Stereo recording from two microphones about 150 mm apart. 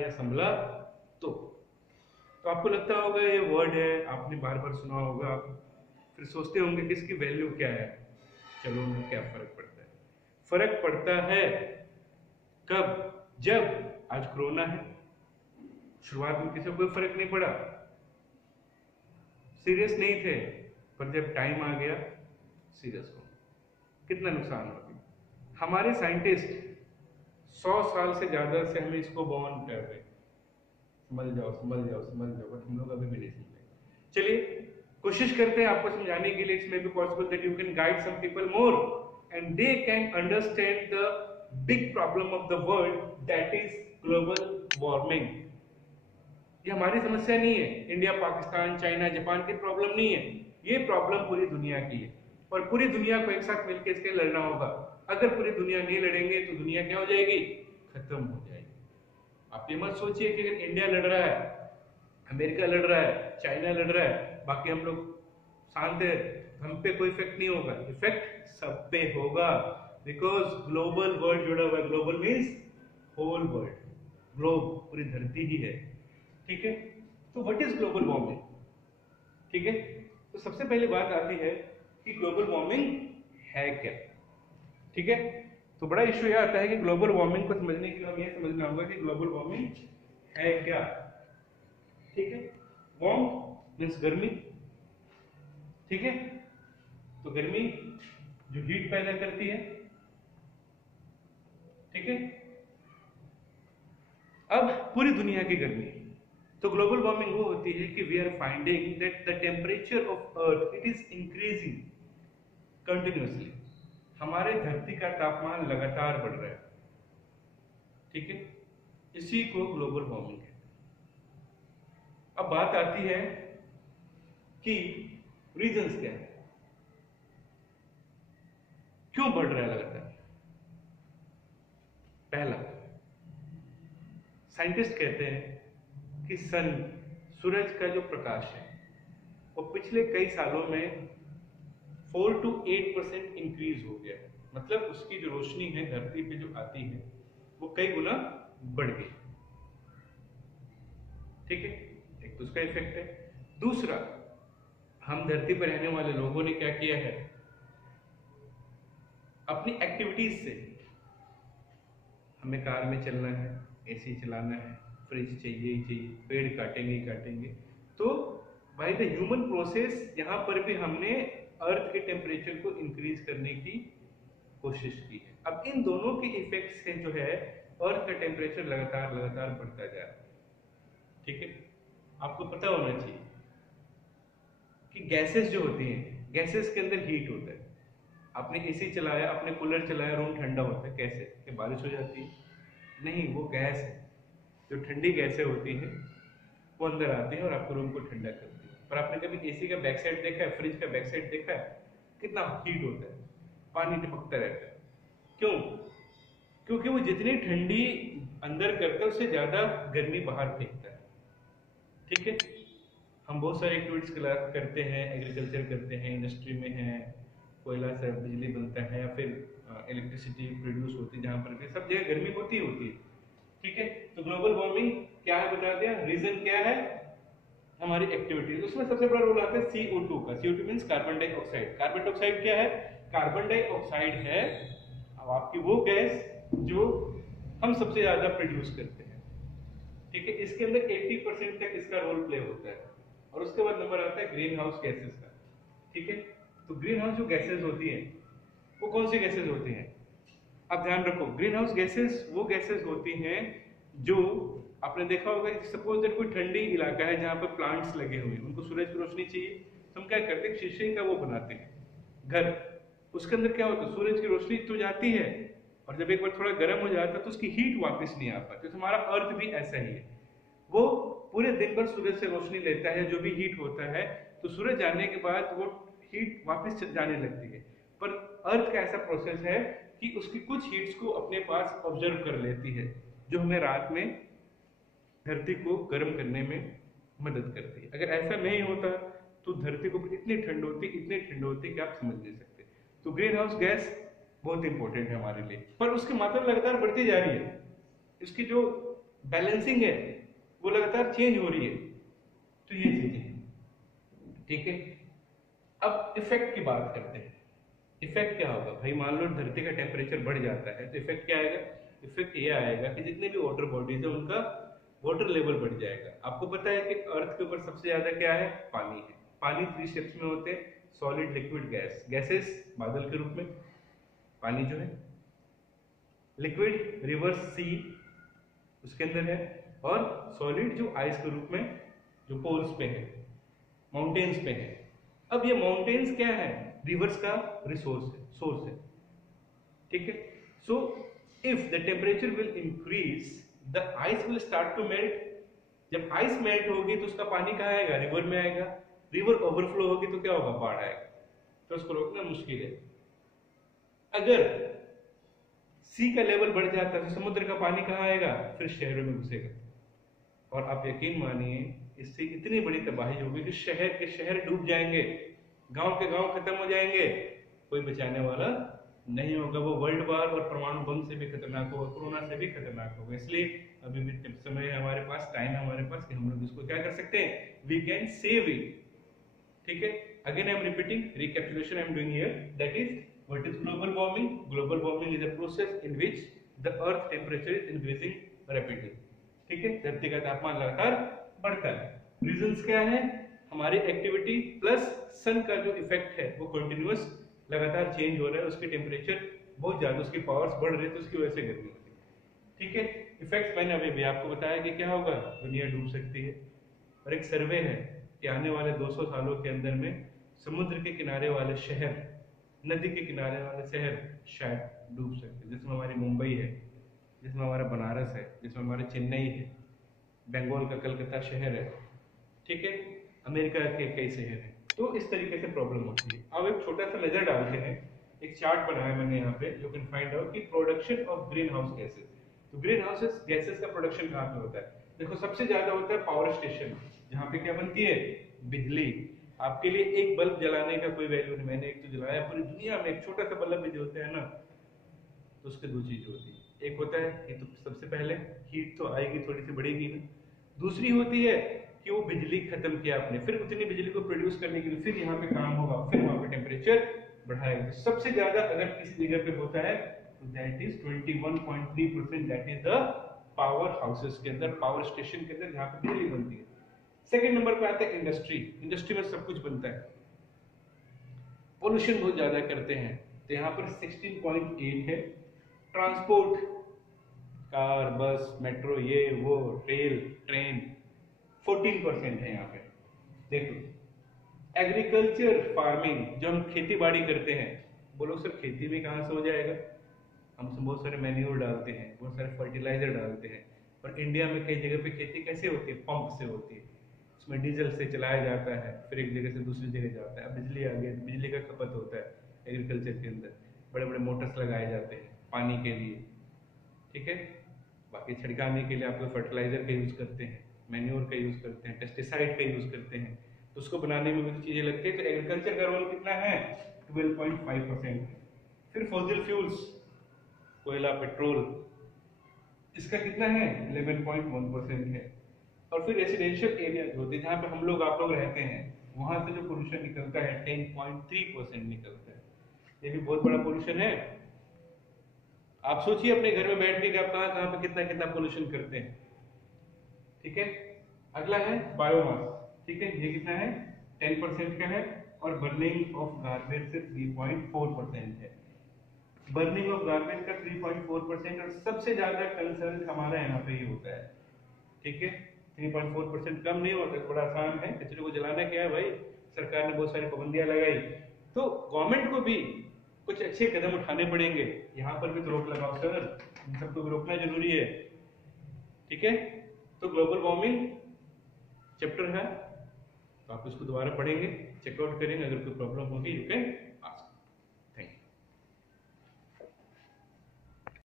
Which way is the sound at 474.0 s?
15° right (ahead or behind).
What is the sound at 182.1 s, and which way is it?
A man's voice, 35° right (ahead or behind).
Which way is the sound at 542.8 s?
15° right (ahead or behind).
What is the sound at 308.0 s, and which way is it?
A man's voice, 30° right (ahead or behind).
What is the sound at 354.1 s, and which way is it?
A man's voice, 40° right (ahead or behind).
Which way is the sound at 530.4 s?
30° right (ahead or behind).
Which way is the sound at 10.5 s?
20° right (ahead or behind).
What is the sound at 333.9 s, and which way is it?
A man's voice, 35° right (ahead or behind).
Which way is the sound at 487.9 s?
25° right (ahead or behind).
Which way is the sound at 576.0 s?
40° right (ahead or behind).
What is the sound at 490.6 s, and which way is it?
A man's voice, 20° right (ahead or behind).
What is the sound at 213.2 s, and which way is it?
A man's voice, 30° right (ahead or behind).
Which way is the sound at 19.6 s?
20° right (ahead or behind).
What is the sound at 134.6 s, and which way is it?
A man's voice, 20° right (ahead or behind).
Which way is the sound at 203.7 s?
25° right (ahead or behind).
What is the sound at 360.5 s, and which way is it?
A man's voice, 25° right (ahead or behind).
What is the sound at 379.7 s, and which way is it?
A man's voice, 25° right (ahead or behind).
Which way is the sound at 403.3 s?
35° right (ahead or behind).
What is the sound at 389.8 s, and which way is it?
A man's voice, 35° right (ahead or behind).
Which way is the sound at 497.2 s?
25° right (ahead or behind).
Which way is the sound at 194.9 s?
10° right (ahead or behind).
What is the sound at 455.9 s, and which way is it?
A man's voice, 30° right (ahead or behind).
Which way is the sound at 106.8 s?
20° right (ahead or behind).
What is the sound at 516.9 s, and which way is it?
A woman's voice, 10° right (ahead or behind).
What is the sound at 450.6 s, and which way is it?
A man's voice, 25° right (ahead or behind).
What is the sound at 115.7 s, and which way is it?
A man's voice, 25° right (ahead or behind).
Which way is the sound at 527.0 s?
30° right (ahead or behind).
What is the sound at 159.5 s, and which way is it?
A man's voice, 30° right (ahead or behind).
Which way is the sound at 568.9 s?
35° right (ahead or behind).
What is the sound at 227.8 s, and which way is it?
A man's voice, 45° right (ahead or behind).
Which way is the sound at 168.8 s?
20° right (ahead or behind).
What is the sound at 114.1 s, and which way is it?
A man's voice, 25° right (ahead or behind).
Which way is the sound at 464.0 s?
40° right (ahead or behind).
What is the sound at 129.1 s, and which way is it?
A man's voice, 30° right (ahead or behind).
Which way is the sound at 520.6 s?
40° right (ahead or behind).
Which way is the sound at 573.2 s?
35° right (ahead or behind).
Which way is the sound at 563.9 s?
40° right (ahead or behind).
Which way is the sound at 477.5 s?
35° right (ahead or behind).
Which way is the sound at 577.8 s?
25° right (ahead or behind).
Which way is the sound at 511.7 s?
25° right (ahead or behind).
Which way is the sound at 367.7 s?
35° right (ahead or behind).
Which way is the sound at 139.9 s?
20° right (ahead or behind).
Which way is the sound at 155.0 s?
20° right (ahead or behind).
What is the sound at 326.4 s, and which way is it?
A man's voice, 20° right (ahead or behind).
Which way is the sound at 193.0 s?
20° right (ahead or behind).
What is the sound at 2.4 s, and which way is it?
A man's voice, 30° right (ahead or behind).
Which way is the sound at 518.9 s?
40° right (ahead or behind).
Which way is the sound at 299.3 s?
30° right (ahead or behind).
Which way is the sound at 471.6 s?
30° right (ahead or behind).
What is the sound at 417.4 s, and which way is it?
A man's voice, 10° right (ahead or behind).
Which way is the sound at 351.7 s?
40° right (ahead or behind).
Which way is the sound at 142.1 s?
30° right (ahead or behind).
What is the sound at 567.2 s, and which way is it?
A man's voice, 30° right (ahead or behind).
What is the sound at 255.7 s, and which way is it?
A man's voice, 5° left (ahead or behind).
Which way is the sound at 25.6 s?
15° right (ahead or behind).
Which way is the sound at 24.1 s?
15° right (ahead or behind).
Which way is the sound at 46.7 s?
20° right (ahead or behind).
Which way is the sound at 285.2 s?
10° left (ahead or behind).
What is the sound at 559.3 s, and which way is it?
A man's voice, 30° right (ahead or behind).